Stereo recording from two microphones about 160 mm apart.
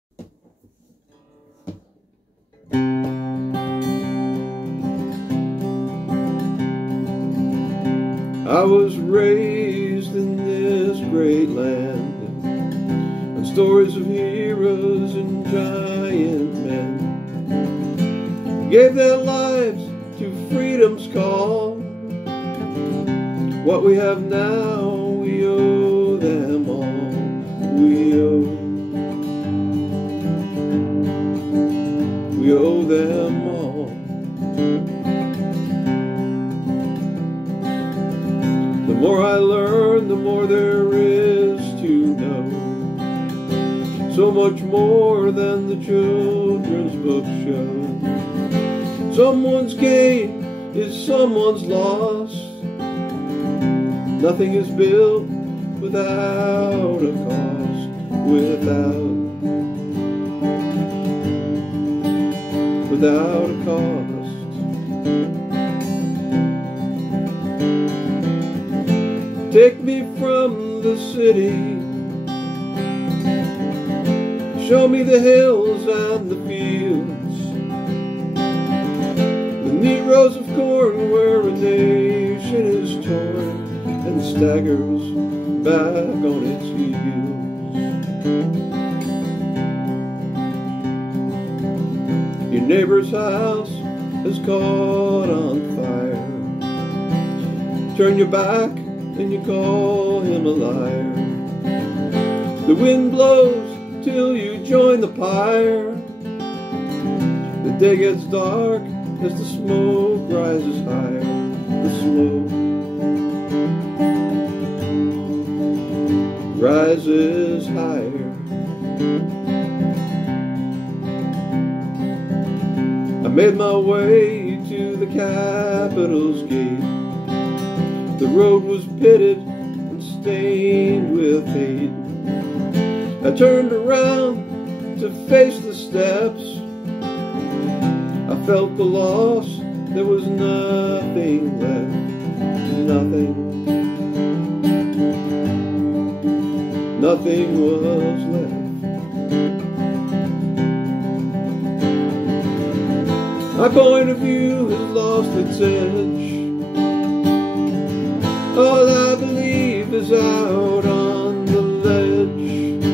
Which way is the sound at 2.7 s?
15° left (ahead or behind).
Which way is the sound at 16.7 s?
15° left (ahead or behind).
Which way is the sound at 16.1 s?
5° right (ahead or behind).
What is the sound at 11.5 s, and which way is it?
Music, 10° left (ahead or behind).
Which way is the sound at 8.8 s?
10° left (ahead or behind).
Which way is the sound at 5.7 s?
20° left (ahead or behind).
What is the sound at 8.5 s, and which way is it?
Music, 5° right (ahead or behind).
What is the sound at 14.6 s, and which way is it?
Music, 5° right (ahead or behind).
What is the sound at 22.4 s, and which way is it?
Music, 15° left (ahead or behind).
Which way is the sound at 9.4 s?
5° right (ahead or behind).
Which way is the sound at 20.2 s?
5° right (ahead or behind).